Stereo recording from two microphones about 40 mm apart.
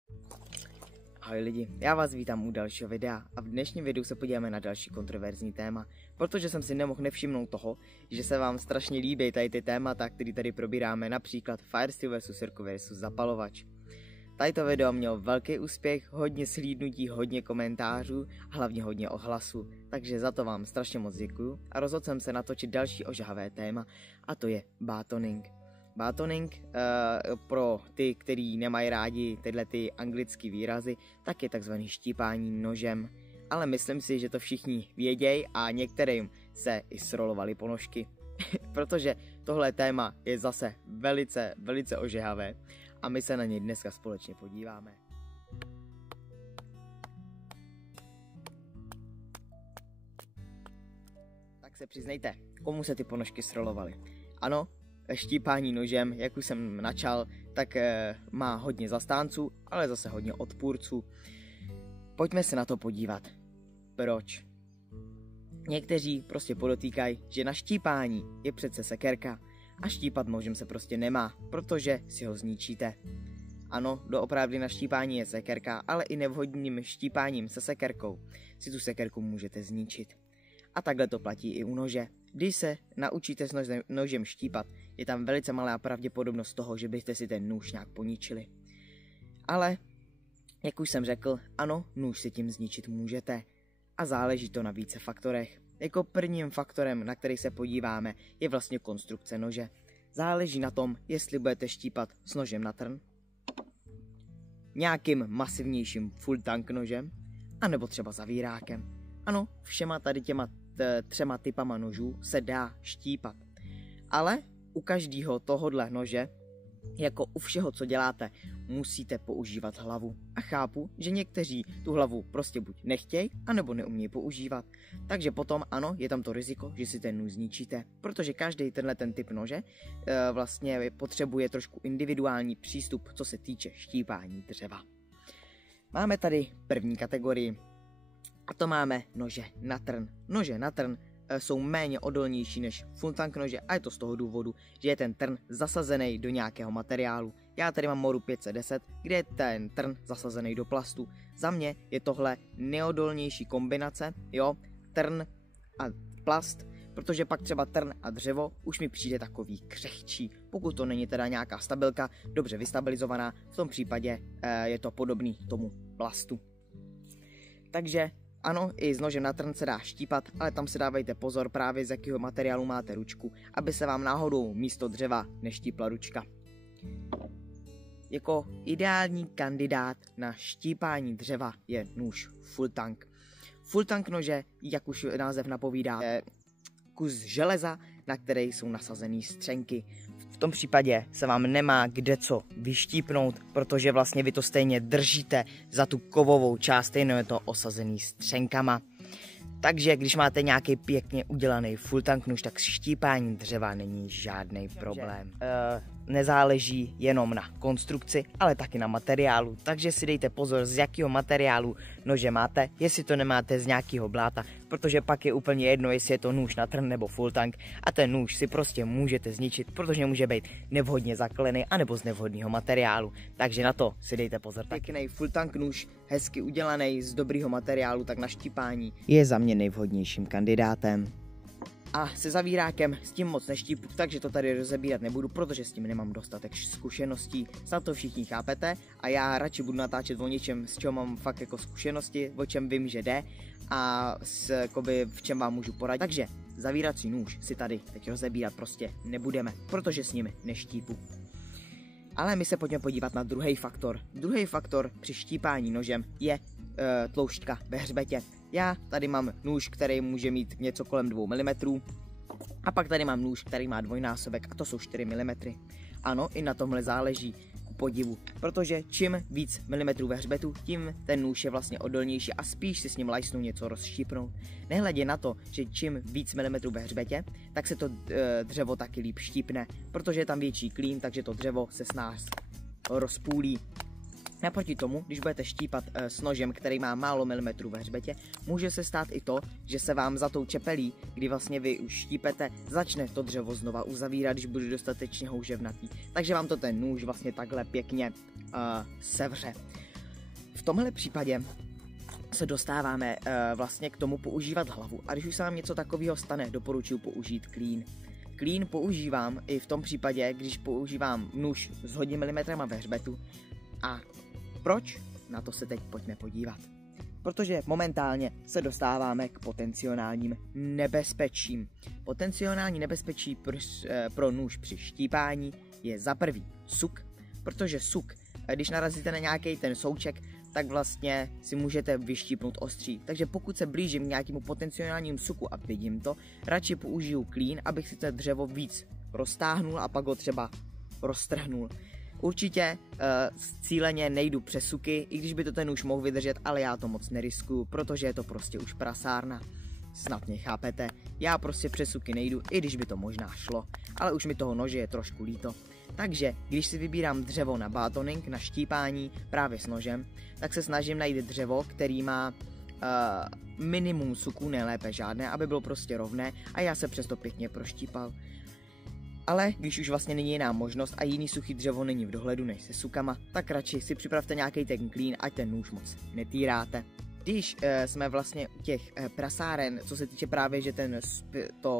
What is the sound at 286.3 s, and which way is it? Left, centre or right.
Speech, right.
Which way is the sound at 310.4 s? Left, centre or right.
Right.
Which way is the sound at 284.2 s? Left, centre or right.
Right.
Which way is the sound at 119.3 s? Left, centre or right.
Right.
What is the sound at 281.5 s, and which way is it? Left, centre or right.
Speech, right.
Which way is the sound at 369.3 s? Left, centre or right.
Right.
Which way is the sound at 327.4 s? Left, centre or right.
Centre.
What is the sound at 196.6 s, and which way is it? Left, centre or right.
Speech, right.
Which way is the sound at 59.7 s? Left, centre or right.
Right.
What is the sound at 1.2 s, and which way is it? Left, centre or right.
Speech, right.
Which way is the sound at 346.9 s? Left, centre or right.
Right.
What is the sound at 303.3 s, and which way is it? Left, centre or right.
Speech, right.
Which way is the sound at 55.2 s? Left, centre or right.
Right.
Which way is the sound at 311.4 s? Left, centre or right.
Right.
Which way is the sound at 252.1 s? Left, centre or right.
Right.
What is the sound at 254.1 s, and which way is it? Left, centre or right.
Speech, right.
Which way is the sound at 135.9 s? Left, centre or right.
Right.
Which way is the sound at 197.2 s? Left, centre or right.
Right.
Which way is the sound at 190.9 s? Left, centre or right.
Right.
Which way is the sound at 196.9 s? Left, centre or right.
Right.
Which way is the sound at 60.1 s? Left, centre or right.
Centre.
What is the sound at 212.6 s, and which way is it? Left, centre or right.
Speech, centre.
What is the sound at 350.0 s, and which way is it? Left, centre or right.
Speech, right.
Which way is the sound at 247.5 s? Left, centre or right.
Right.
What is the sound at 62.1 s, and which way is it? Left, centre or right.
Speech, right.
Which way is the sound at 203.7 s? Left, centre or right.
Right.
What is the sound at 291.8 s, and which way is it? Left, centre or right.
Speech, right.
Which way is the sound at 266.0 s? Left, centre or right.
Right.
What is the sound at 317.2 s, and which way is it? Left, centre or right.
Speech, right.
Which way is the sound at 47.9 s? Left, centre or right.
Right.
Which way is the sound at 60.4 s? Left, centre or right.
Right.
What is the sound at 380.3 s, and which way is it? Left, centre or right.
Speech, right.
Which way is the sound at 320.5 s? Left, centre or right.
Right.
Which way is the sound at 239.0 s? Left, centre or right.
Right.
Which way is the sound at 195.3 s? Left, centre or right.
Centre.